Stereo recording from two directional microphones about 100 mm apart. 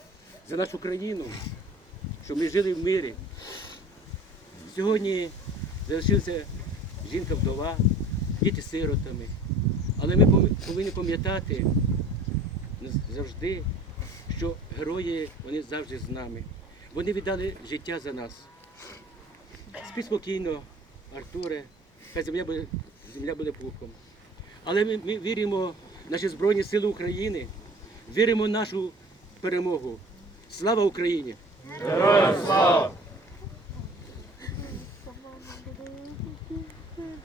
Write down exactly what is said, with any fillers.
за нашу країну, щоб ми жили в мирі. Сьогодні залишилася жінка-вдова, діти сиротами. Але ми повинні пам'ятати завжди, що герої, вони завжди з нами. Вони віддали життя за нас. Спи спокійно, Артуре, хай земля буде, земля буде пухом. Але ми, ми віримо в наші Збройні Сили України, віримо в нашу перемогу. Слава Україні! Героям слава!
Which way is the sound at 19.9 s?
45° left (ahead or behind).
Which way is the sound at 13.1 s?
40° left (ahead or behind).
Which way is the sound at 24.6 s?
50° left (ahead or behind).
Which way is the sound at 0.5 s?
35° left (ahead or behind).